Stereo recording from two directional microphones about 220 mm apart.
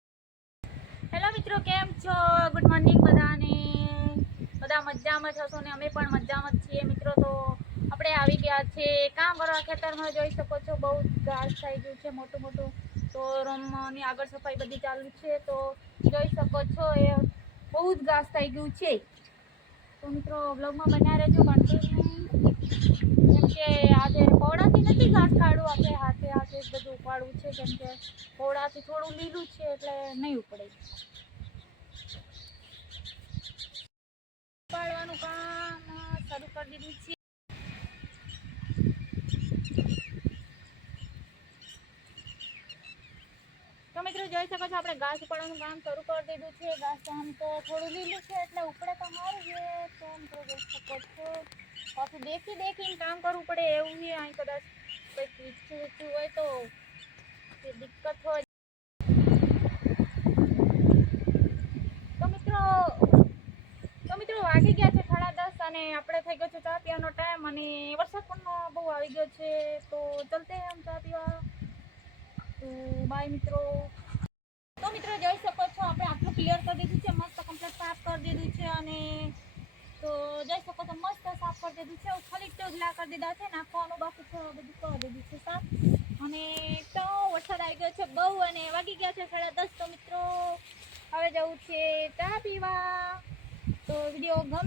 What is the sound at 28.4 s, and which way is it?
Speech, centre (ahead or behind).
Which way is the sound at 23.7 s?
Centre (ahead or behind).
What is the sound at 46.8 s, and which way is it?
Speech, 15° right (ahead or behind).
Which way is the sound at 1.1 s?
Centre (ahead or behind).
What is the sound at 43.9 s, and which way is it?
Speech, 5° left (ahead or behind).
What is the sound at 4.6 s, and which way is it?
Speech, centre (ahead or behind).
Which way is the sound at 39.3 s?
35° right (ahead or behind).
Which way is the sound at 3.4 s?
20° left (ahead or behind).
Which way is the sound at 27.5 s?
30° left (ahead or behind).